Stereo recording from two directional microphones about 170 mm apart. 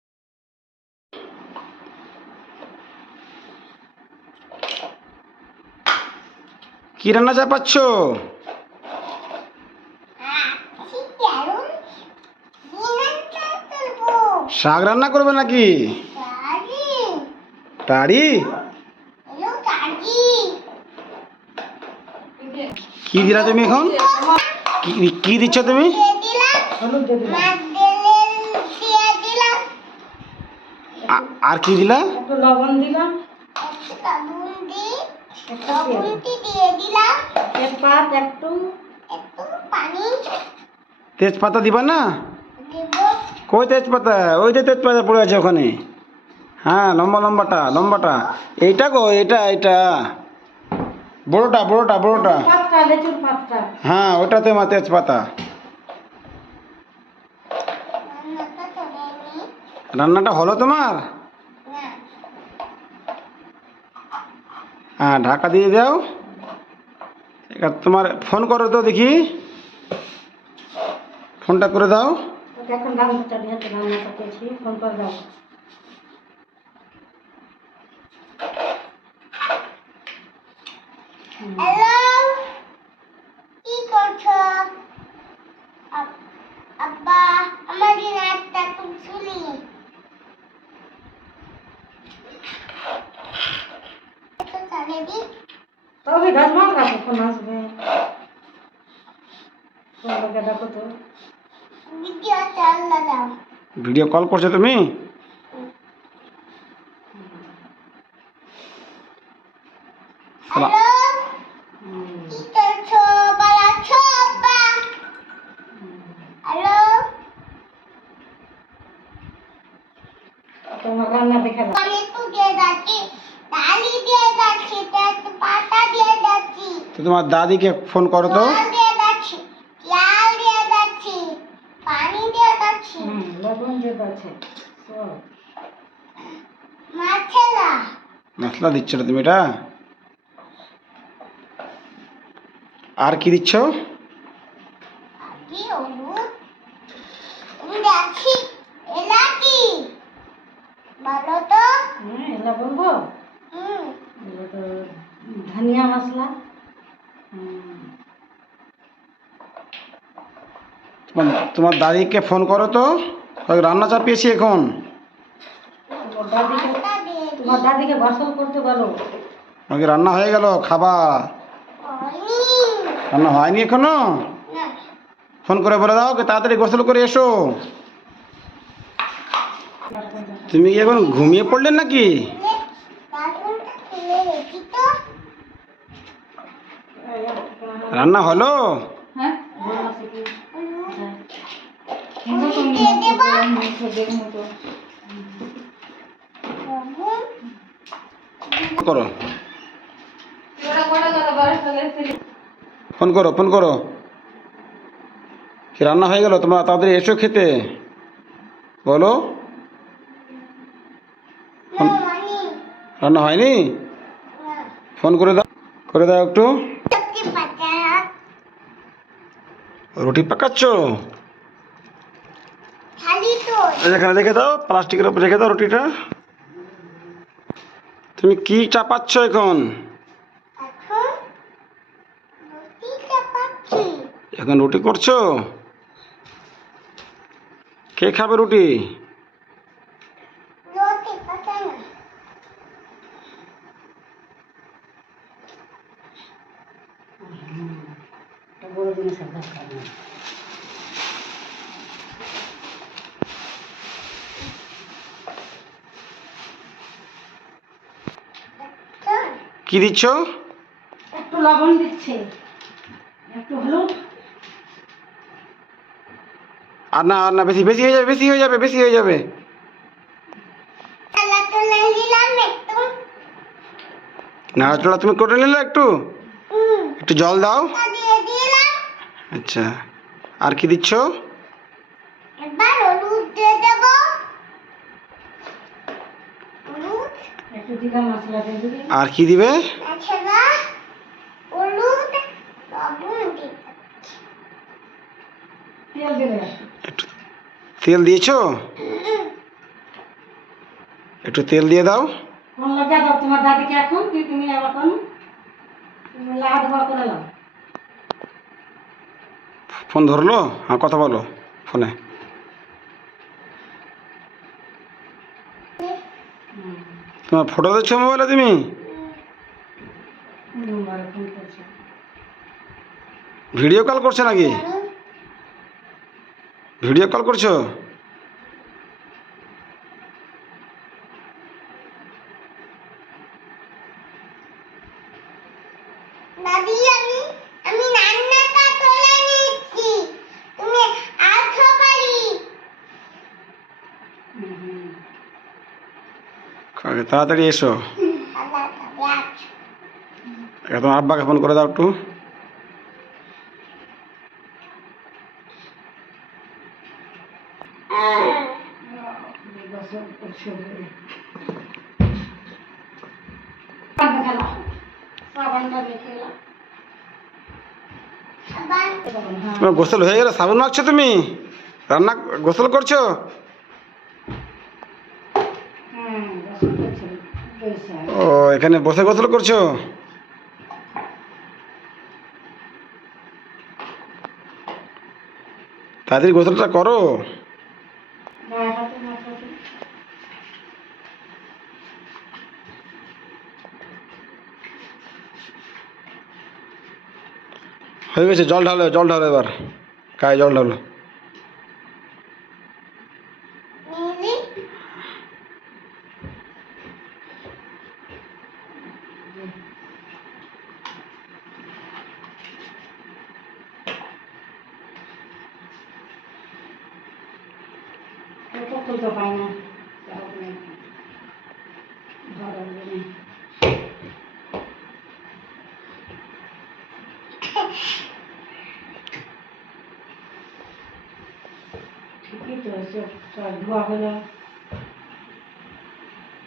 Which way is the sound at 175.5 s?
Centre (ahead or behind).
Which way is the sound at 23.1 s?
5° left (ahead or behind).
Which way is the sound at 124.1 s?
Centre (ahead or behind).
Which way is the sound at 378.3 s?
Centre (ahead or behind).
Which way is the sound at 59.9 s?
5° left (ahead or behind).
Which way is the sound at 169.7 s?
5° left (ahead or behind).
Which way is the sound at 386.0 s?
Centre (ahead or behind).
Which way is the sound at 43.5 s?
10° left (ahead or behind).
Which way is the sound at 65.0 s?
5° left (ahead or behind).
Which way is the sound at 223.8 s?
15° left (ahead or behind).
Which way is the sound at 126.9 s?
Centre (ahead or behind).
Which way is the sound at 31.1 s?
Centre (ahead or behind).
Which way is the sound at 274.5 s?
5° left (ahead or behind).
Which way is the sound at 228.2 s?
Centre (ahead or behind).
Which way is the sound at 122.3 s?
5° left (ahead or behind).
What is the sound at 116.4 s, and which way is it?
Babbling, centre (ahead or behind).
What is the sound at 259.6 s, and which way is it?
A man's voice, 5° left (ahead or behind).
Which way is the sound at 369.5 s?
Centre (ahead or behind).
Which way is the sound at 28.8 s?
Centre (ahead or behind).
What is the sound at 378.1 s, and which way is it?
Speech, 15° right (ahead or behind).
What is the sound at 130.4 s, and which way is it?
Child singing, 5° left (ahead or behind).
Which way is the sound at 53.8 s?
5° left (ahead or behind).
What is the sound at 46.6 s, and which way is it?
A man's voice, 10° left (ahead or behind).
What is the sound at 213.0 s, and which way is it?
A man's voice, 5° left (ahead or behind).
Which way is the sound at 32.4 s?
70° left (ahead or behind).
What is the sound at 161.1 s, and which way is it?
Speech, 5° left (ahead or behind).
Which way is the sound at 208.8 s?
5° left (ahead or behind).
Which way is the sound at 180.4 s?
Centre (ahead or behind).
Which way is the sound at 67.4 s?
10° left (ahead or behind).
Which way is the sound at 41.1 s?
5° left (ahead or behind).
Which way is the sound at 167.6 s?
65° left (ahead or behind).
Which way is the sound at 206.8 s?
5° left (ahead or behind).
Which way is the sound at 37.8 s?
70° left (ahead or behind).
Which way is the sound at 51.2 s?
5° left (ahead or behind).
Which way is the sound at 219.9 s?
5° left (ahead or behind).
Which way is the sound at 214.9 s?
5° left (ahead or behind).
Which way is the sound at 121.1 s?
60° left (ahead or behind).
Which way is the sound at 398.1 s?
5° right (ahead or behind).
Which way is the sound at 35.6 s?
5° left (ahead or behind).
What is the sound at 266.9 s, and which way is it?
A man's voice, 5° left (ahead or behind).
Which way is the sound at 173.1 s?
5° left (ahead or behind).